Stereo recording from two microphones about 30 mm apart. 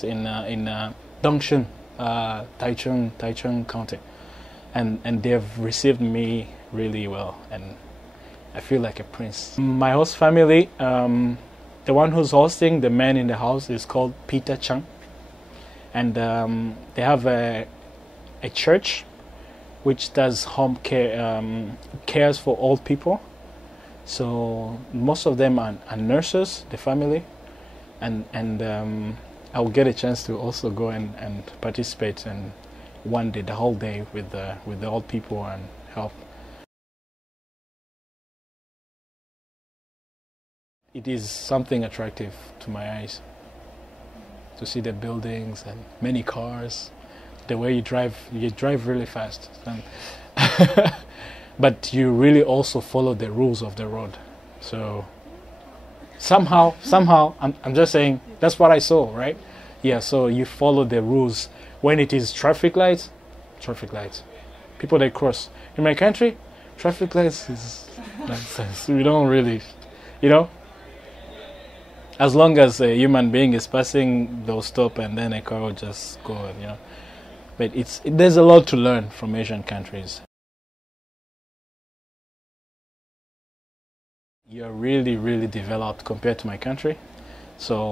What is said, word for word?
in uh, in uh, Dongshun, uh, Taichung, Taichung County, and and they've received me really well, and I feel like a prince. My host family, um, the one who's hosting, the man in the house, is called Peter Chang, and um, they have a a church which does home care, um, cares for old people. So most of them are, are nurses, the family, and and um, I'll get a chance to also go and, and participate and one day, the whole day, with the with the old people and help. It is something attractive to my eyes to see the buildings and many cars. The way you drive, you drive really fast, and but you really also follow the rules of the road. So somehow, somehow, I'm, I'm just saying, that's what I saw, right? Yeah, so you follow the rules. When it is traffic lights, traffic lights. People, they cross. In my country, traffic lights is nonsense. We don't really, you know, as long as a human being is passing, they'll stop, and then a car will just go, and, you know. But it's, it, there's a lot to learn from Asian countries. You're really, really developed compared to my country. So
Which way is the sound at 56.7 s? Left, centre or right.
Centre.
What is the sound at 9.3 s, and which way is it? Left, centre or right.
A man's voice, centre.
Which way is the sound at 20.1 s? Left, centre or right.
Left.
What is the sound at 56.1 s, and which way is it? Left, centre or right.
Speech, left.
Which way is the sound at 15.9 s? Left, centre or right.
Left.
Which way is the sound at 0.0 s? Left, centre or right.
Left.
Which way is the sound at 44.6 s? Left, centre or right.
Centre.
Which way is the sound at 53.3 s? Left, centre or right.
Left.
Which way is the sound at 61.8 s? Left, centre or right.
Left.